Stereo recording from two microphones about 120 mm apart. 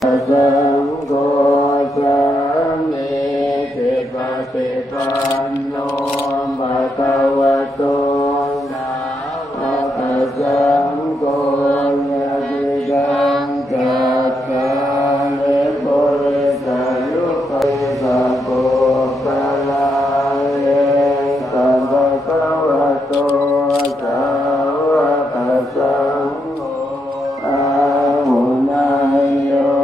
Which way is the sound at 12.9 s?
Centre (ahead or behind).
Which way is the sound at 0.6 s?
25° left (ahead or behind).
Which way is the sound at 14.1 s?
30° right (ahead or behind).